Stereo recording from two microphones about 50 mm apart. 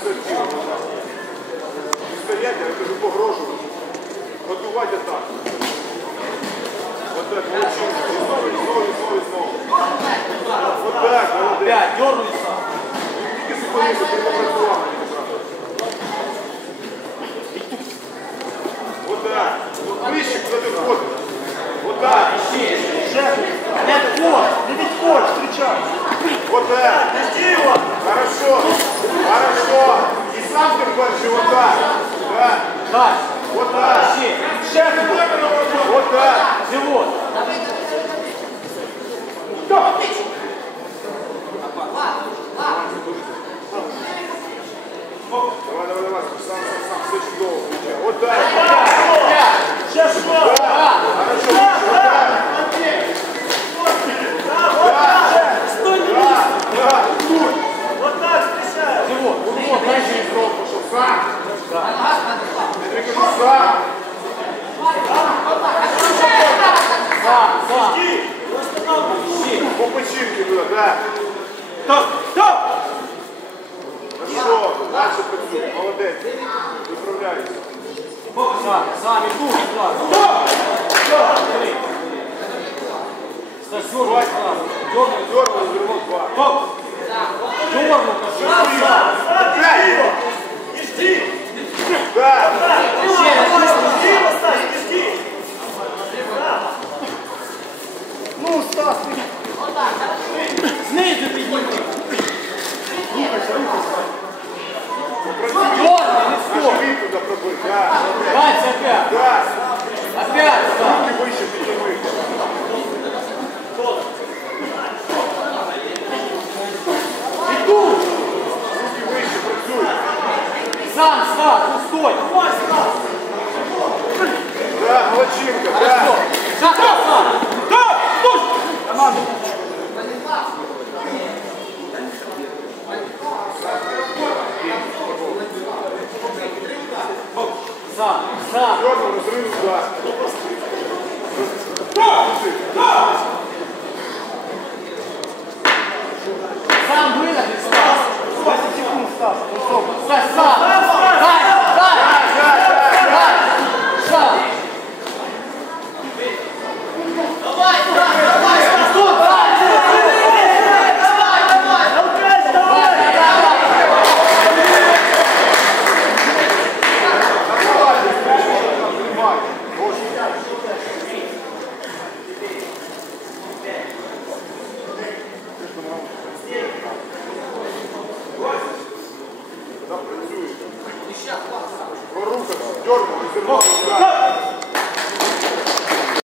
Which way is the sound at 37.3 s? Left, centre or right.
Left.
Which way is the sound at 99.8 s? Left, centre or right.
Left.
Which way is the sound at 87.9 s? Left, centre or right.
Left.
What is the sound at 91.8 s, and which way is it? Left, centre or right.
Speech, left.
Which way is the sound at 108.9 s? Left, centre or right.
Left.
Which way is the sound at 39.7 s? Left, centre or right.
Left.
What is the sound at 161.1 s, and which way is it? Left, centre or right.
Chatter, left.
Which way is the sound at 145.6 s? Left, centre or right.
Left.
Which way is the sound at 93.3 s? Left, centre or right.
Left.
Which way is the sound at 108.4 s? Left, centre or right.
Left.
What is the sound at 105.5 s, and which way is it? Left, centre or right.
Chatter, left.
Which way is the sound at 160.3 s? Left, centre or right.
Left.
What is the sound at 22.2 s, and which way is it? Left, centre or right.
Speech, left.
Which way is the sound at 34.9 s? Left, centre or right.
Left.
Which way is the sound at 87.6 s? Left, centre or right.
Left.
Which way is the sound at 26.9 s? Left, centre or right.
Left.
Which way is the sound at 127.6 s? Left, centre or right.
Left.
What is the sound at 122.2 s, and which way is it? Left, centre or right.
Speech, left.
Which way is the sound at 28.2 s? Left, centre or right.
Left.